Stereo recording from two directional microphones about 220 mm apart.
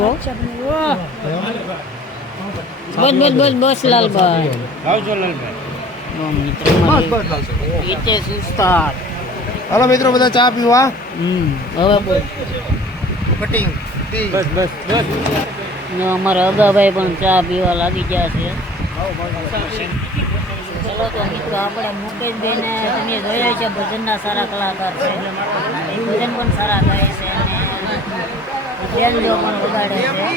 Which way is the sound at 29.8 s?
10° left (ahead or behind).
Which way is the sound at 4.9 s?
35° right (ahead or behind).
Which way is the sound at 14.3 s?
15° right (ahead or behind).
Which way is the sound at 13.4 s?
10° left (ahead or behind).